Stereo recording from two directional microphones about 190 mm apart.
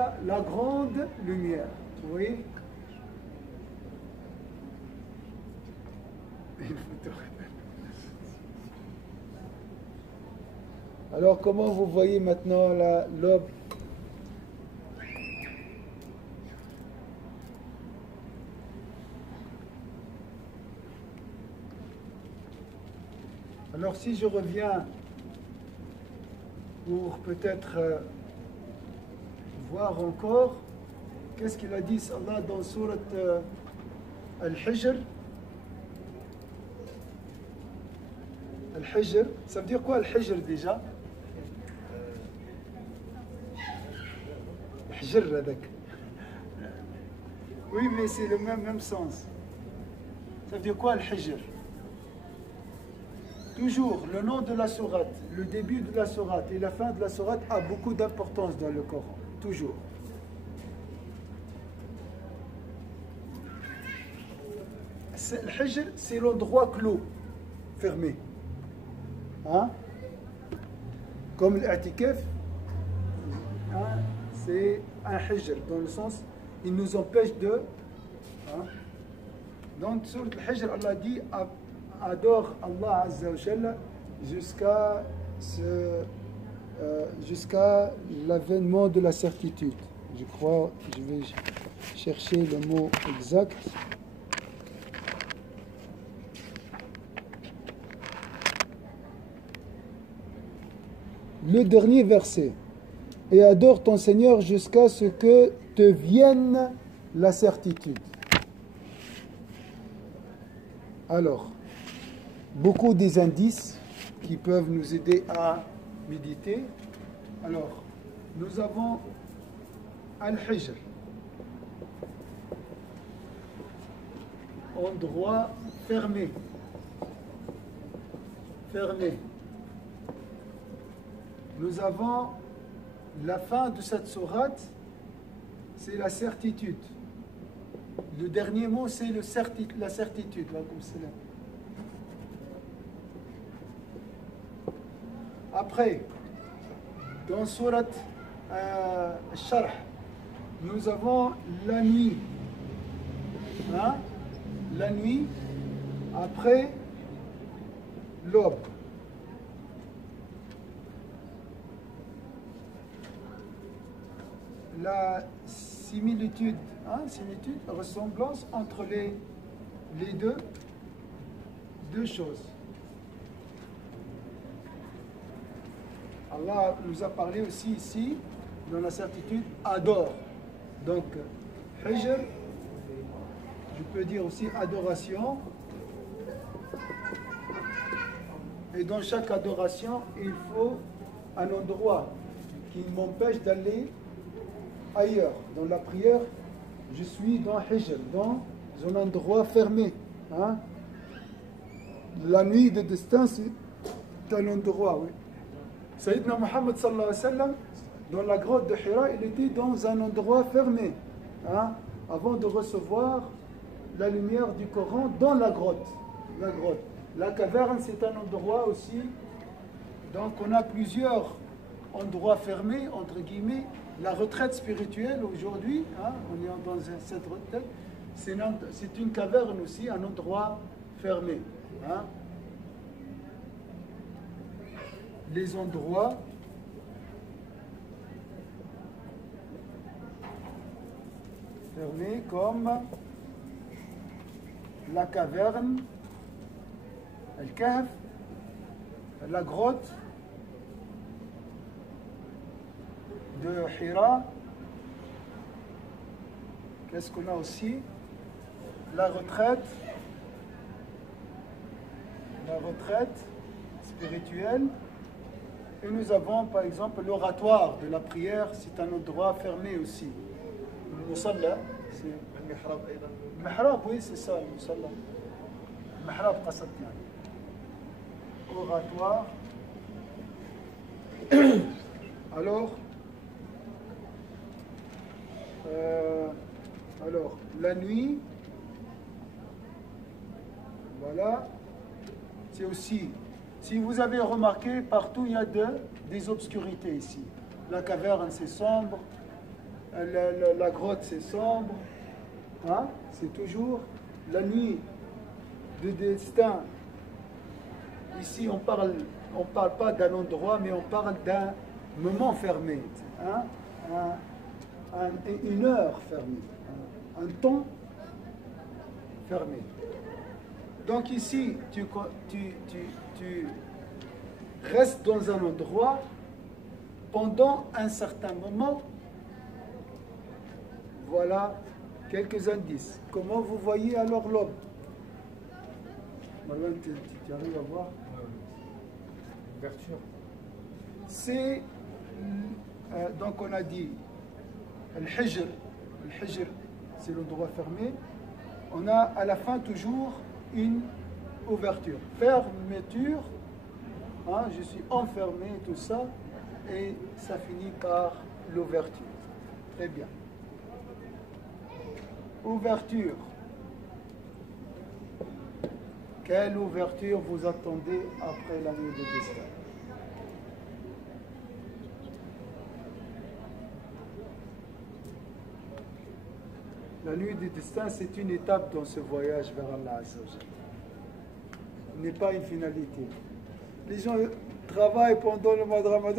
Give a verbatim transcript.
La grande lumière. Vous voyez? Alors, comment vous voyez maintenant la l'aube? Alors, si je reviens pour peut-être euh, voir encore, qu'est-ce qu'il a dit Allah dans Surat euh, Al-Hijr? Al-Hijr, ça veut dire quoi Al-Hijr déjà? Hijr, هذاك. Oui, mais c'est le même, même sens. Ça veut dire quoi Al-Hijr? Toujours, le nom de la sourate, le début de la sourate et la fin de la sourate a beaucoup d'importance dans le Coran. Toujours. Le Hijr, c'est l'endroit clos, fermé. Hein? Comme l'Atikaf, hein? C'est un Hijr, dans le sens, il nous empêche de... Hein? Donc, sur le Hijr, Allah dit... adore Allah Azza wa Jalla jusqu'à euh, jusqu'à l'avènement de la certitude. Je crois, je vais chercher le mot exact. Le dernier verset. Et adore ton Seigneur jusqu'à ce que te vienne la certitude. Alors, beaucoup des indices qui peuvent nous aider à méditer. Alors, nous avons Al-Hijr, endroit fermé, fermé. Nous avons la fin de cette sourate, c'est la certitude. Le dernier mot, c'est le certi la certitude. Après, dans Surat euh, Sharh, nous avons la nuit. Hein? La nuit, après l'aube. La similitude, hein, similitude, ressemblance entre les, les deux, deux choses. Allah nous a parlé aussi ici, dans la certitude, adore. Donc, Hijr, je peux dire aussi adoration. Et dans chaque adoration, il faut un endroit qui m'empêche d'aller ailleurs. Dans la prière, je suis dans Hijr, dans un endroit fermé. Hein? La nuit de destin, c'est un endroit, oui. Sayyidina Muhammad sallallahu alayhi wa sallam, dans la grotte de Hira, il était dans un endroit fermé, hein, avant de recevoir la lumière du Coran dans la grotte. La grotte. La caverne, c'est un endroit aussi. Donc on a plusieurs endroits fermés, entre guillemets. La retraite spirituelle aujourd'hui, hein, on est dans cette retraite, c'est une caverne aussi, un endroit fermé. Hein. Les endroits fermés comme la caverne, le cave, la grotte de Hira. Qu'est-ce qu'on a aussi? La retraite, la retraite spirituelle. Et nous avons par exemple l'oratoire de la prière, c'est un endroit fermé aussi. Le musalla, c'est le mihrab. Le mihrab, oui, c'est ça, le musalla. Le mihrab qasad yani. Oratoire. Alors, euh, alors, la nuit, voilà, c'est aussi, si vous avez remarqué, partout il y a de, des obscurités ici. La caverne c'est sombre, la, la, la grotte c'est sombre, hein? C'est toujours la nuit de destin. Ici on parle, on parle pas d'un endroit, mais on parle d'un moment fermé, hein? un, un, une heure fermée, un, un temps fermé. Donc ici, tu, tu, tu, tu restes dans un endroit pendant un certain moment. Voilà quelques indices. Comment vous voyez alors l'homme? Marwan, tu, tu arrives à voir? Ouverture. C'est, euh, donc on a dit, Al-Hijr, Al-Hijr, c'est l'endroit fermé. On a à la fin toujours une ouverture, fermeture, hein, je suis enfermé, tout ça, et ça finit par l'ouverture. Très bien. Ouverture. Quelle ouverture vous attendez après la nuit de destin? La nuit du destin, c'est une étape dans ce voyage vers Allah Azza wa Jalla. Ce n'est pas une finalité. Les gens travaillent pendant le mois de Ramadan.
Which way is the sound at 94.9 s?
45° right (ahead or behind).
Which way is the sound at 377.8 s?
5° right (ahead or behind).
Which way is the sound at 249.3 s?
10° left (ahead or behind).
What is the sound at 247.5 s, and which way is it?
Speech, 10° left (ahead or behind).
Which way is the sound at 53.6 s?
5° left (ahead or behind).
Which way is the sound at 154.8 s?
Centre (ahead or behind).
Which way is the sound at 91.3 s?
45° right (ahead or behind).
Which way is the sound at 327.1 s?
5° left (ahead or behind).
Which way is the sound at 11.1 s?
35° right (ahead or behind).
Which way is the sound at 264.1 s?
15° left (ahead or behind).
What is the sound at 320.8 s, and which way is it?
A woman's voice, centre (ahead or behind).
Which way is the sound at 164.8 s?
5° left (ahead or behind).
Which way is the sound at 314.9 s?
25° right (ahead or behind).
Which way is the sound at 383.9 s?
15° right (ahead or behind).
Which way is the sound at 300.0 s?
Centre (ahead or behind).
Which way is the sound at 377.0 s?
10° right (ahead or behind).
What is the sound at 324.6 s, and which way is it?
A woman's voice, centre (ahead or behind).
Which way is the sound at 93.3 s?
30° right (ahead or behind).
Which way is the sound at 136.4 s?
5° left (ahead or behind).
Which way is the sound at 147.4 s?
Centre (ahead or behind).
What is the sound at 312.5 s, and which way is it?
Speech, 10° right (ahead or behind).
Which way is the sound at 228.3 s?
Centre (ahead or behind).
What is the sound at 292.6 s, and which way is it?
Speech, 5° left (ahead or behind).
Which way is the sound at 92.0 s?
30° right (ahead or behind).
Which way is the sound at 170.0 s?
5° left (ahead or behind).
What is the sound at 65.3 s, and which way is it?
A man's voice, centre (ahead or behind).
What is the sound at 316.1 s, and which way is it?
Speech, 30° right (ahead or behind).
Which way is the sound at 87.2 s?
30° right (ahead or behind).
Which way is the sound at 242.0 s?
10° left (ahead or behind).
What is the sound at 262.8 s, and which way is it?
Speech, 15° left (ahead or behind).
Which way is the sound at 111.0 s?
25° right (ahead or behind).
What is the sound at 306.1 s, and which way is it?
Speech, 10° left (ahead or behind).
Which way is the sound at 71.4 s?
20° right (ahead or behind).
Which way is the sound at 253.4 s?
10° left (ahead or behind).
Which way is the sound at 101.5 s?
30° right (ahead or behind).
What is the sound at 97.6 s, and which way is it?
Vehicle, 50° right (ahead or behind).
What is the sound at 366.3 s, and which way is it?
A man's voice, centre (ahead or behind).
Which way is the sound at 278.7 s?
15° left (ahead or behind).